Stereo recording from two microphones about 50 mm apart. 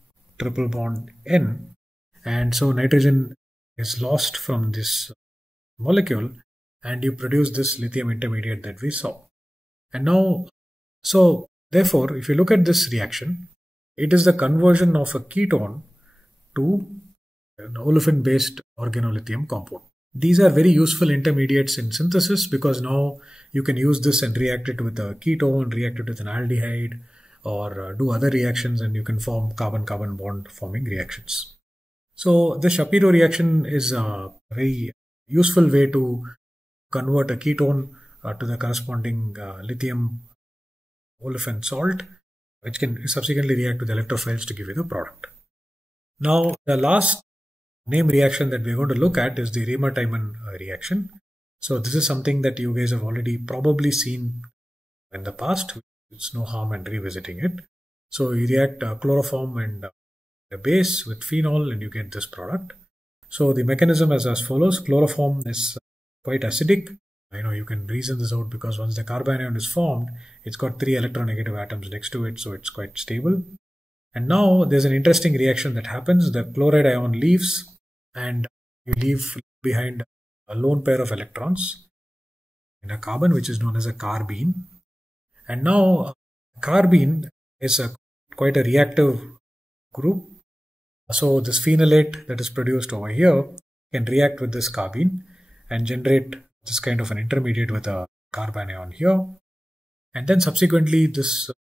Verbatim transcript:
triple bond N, and so nitrogen is lost from this molecule, and you produce this lithium intermediate that we saw. And now, so therefore, if you look at this reaction, it is the conversion of a ketone to an olefin-based organolithium compound. These are very useful intermediates in synthesis because now you can use this and react it with a ketone, react it with an aldehyde, or uh, do other reactions, and you can form carbon-carbon bond forming reactions. So the Shapiro reaction is a very useful way to convert a ketone uh, to the corresponding uh, lithium olefin salt, which can subsequently react with electrophiles to give you the product. Now, the last name reaction that we're going to look at is the Riemer-Tiemann uh, reaction. So this is something that you guys have already probably seen in the past. It's no harm in revisiting it. So you react uh, chloroform and uh, a base with phenol and you get this product. So the mechanism is as follows. Chloroform is quite acidic. You know, you can reason this out because once the carbanion is formed, it's got three electronegative atoms next to it, so it's quite stable. And now there's an interesting reaction that happens. The chloride ion leaves and you leave behind a lone pair of electrons in a carbon, which is known as a carbene. And now carbene is a quite a reactive group. So this phenolate that is produced over here can react with this carbene and generate this kind of an intermediate with a carbanion here. And then subsequently this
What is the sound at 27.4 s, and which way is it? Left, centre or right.
Speech, centre.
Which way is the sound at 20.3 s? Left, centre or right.
Centre.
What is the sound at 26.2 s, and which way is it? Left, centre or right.
Speech, right.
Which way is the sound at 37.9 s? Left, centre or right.
Centre.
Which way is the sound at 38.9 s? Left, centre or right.
Centre.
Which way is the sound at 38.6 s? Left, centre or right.
Centre.